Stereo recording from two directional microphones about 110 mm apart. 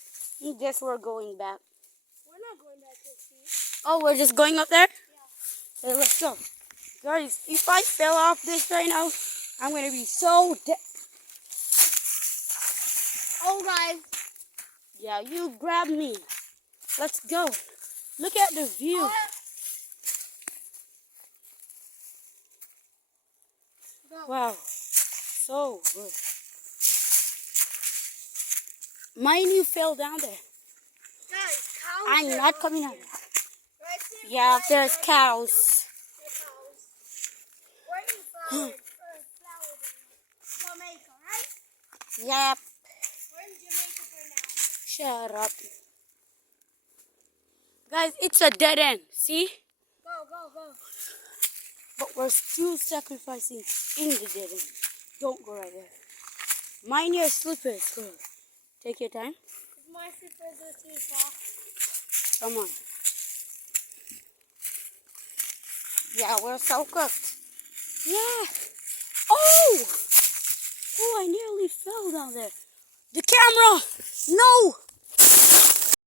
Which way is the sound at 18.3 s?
Centre (ahead or behind).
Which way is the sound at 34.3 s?
20° left (ahead or behind).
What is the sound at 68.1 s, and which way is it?
Speech, 15° left (ahead or behind).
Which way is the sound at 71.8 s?
25° left (ahead or behind).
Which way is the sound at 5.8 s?
30° right (ahead or behind).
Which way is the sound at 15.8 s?
Centre (ahead or behind).